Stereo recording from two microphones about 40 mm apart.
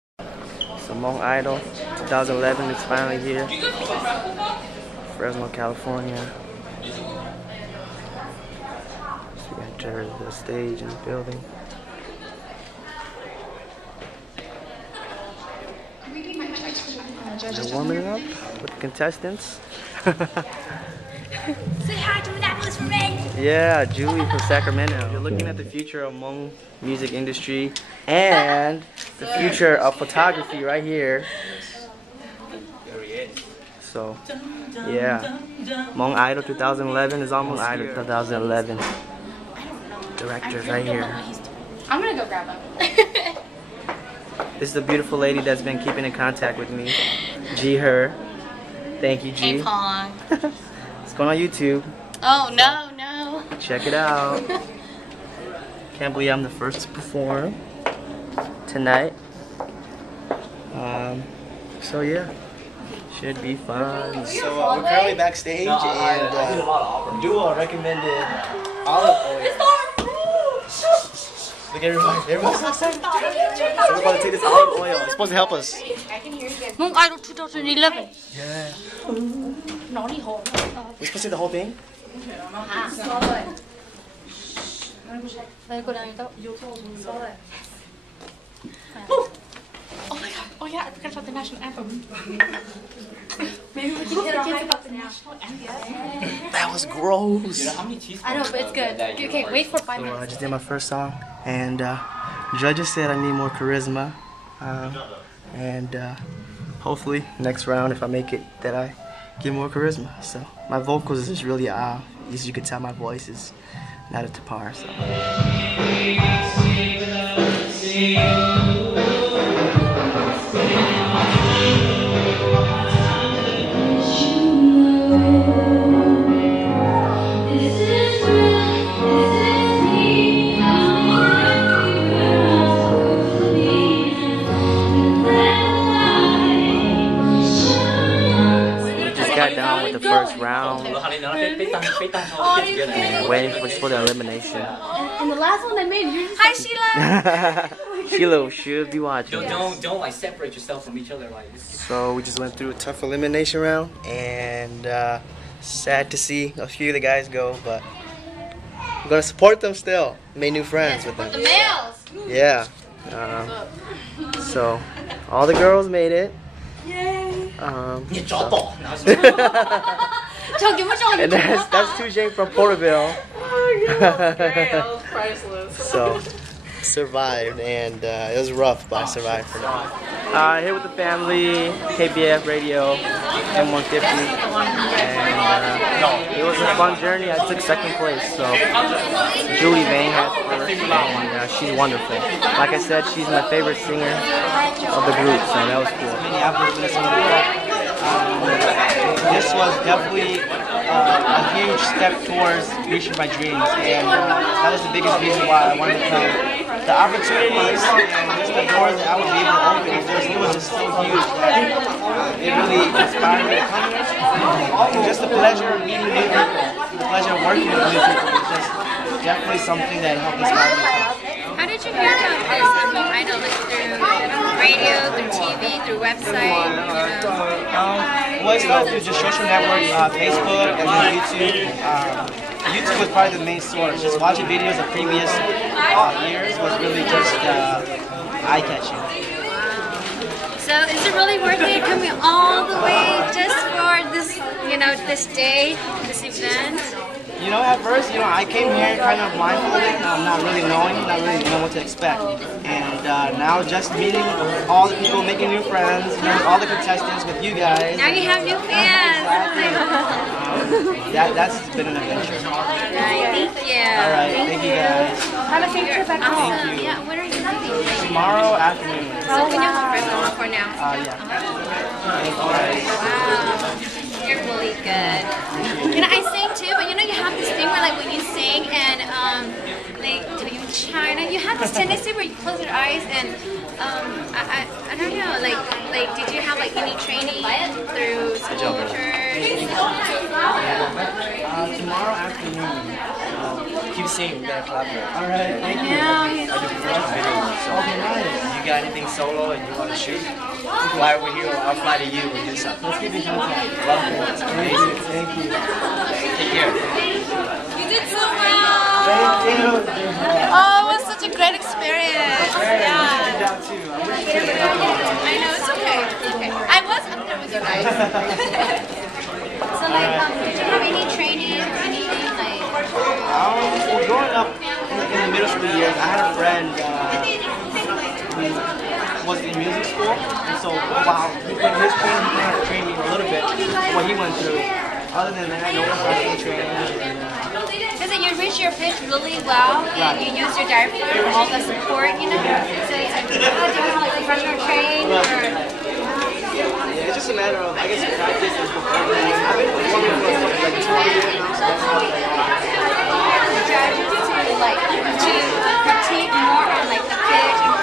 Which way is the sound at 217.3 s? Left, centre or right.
Centre.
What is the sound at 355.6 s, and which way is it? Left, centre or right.
Speech, centre.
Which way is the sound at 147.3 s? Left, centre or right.
Right.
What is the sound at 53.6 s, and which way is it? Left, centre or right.
Speech, right.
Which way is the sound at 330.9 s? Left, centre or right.
Left.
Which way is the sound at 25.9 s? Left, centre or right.
Centre.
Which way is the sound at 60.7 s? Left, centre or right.
Centre.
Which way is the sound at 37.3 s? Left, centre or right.
Right.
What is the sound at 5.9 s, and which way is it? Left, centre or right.
Speech, centre.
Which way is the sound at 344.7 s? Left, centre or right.
Centre.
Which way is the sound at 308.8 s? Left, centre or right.
Left.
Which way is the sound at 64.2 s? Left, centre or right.
Centre.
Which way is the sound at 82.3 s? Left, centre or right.
Right.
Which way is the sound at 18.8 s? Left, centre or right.
Right.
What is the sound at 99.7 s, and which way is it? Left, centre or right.
A woman's voice, left.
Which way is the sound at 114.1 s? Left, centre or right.
Centre.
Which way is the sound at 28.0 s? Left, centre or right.
Right.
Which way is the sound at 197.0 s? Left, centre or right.
Left.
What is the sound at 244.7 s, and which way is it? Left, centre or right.
Speech, centre.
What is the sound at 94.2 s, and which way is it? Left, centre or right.
A woman's voice, right.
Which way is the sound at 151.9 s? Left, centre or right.
Centre.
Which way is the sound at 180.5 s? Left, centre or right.
Left.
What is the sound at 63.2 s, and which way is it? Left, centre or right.
Speech, right.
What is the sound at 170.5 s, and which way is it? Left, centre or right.
A woman's voice, left.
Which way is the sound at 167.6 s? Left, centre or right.
Centre.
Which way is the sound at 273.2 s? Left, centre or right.
Centre.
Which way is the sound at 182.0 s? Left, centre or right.
Centre.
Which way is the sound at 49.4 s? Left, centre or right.
Centre.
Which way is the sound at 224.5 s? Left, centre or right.
Centre.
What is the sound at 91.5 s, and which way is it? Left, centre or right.
Speech, right.